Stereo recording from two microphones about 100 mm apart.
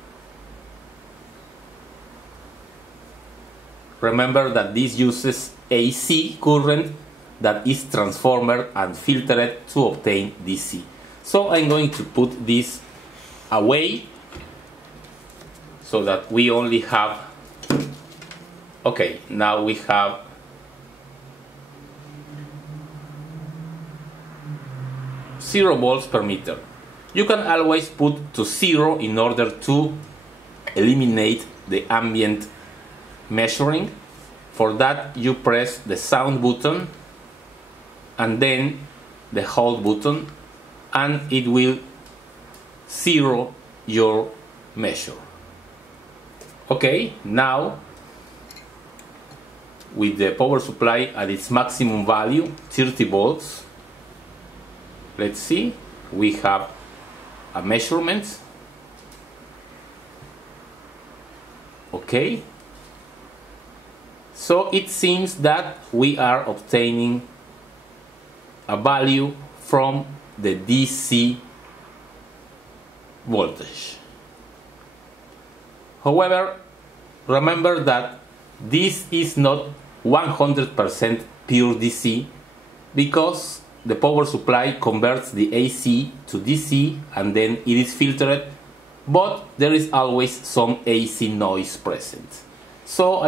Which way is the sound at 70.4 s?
35° left (ahead or behind).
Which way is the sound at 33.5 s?
30° left (ahead or behind).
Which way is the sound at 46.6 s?
35° left (ahead or behind).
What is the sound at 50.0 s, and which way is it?
Speech, 35° left (ahead or behind).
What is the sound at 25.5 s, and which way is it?
Speech, 20° left (ahead or behind).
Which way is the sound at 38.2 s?
30° left (ahead or behind).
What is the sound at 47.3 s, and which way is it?
Speech, 25° left (ahead or behind).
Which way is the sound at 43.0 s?
25° left (ahead or behind).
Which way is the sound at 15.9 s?
15° left (ahead or behind).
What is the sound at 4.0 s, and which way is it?
Speech, 25° left (ahead or behind).